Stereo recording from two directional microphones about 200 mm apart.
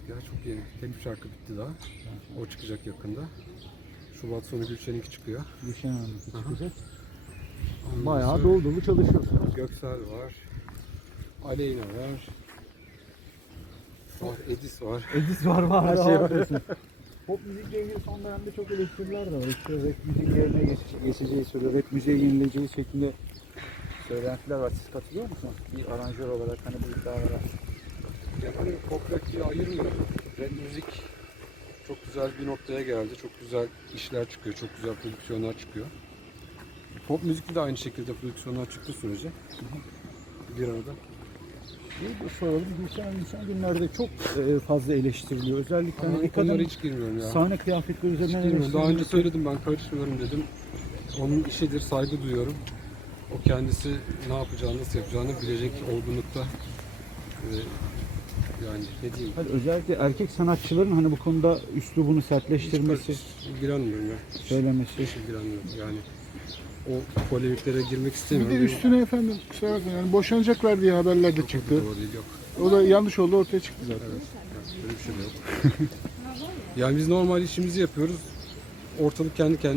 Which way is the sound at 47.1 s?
25° right (ahead or behind).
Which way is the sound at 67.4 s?
5° left (ahead or behind).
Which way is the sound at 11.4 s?
30° right (ahead or behind).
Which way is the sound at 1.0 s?
10° right (ahead or behind).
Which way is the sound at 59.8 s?
25° right (ahead or behind).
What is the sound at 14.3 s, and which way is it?
Speech, 20° left (ahead or behind).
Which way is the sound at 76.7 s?
5° left (ahead or behind).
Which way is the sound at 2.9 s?
10° right (ahead or behind).